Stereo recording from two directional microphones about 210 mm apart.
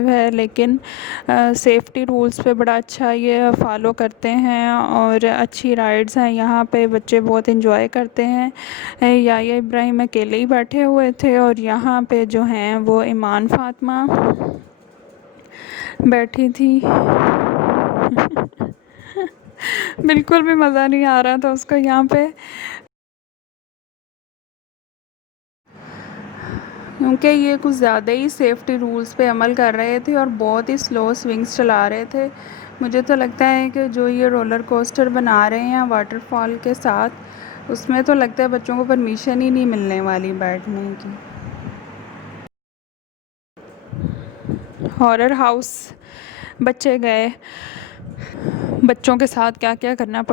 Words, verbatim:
है, लेकिन safety rules पे बड़ा अच्छा ये फॉलो करते हैं और अच्छी राइड्स हैं यहाँ पे, बच्चे बहुत इंजॉय करते हैं। याया इब्राहिम अकेले ही बैठे हुए थे और यहाँ पे जो हैं वो ईमान फातिमा बैठी थी। बिल्कुल भी मज़ा नहीं आ रहा था उसको यहाँ पे, क्योंकि ये कुछ ज़्यादा ही सेफ्टी रूल्स पे अमल कर रहे थे और बहुत ही स्लो स्विंग्स चला रहे थे। मुझे तो लगता है कि जो ये रोलर कोस्टर बना रहे हैं वाटरफॉल के साथ, उसमें तो लगता है बच्चों को परमिशन ही नहीं मिलने वाली बैठने की। हॉरर हाउस बच्चे गए, बच्चों के साथ क्या क्या करना पड़ा।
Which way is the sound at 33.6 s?
40° left (ahead or behind).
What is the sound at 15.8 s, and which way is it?
Speech, 50° left (ahead or behind).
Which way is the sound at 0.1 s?
55° left (ahead or behind).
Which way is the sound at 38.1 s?
40° left (ahead or behind).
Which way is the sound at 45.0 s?
50° left (ahead or behind).